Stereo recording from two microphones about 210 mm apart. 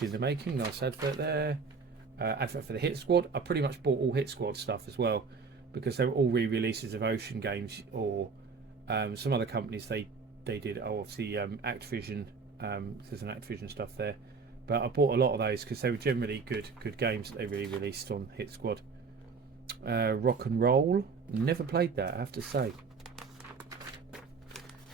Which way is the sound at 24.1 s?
Centre (ahead or behind).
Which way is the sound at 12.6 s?
50° right (ahead or behind).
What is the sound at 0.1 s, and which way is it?
Speech, 50° right (ahead or behind).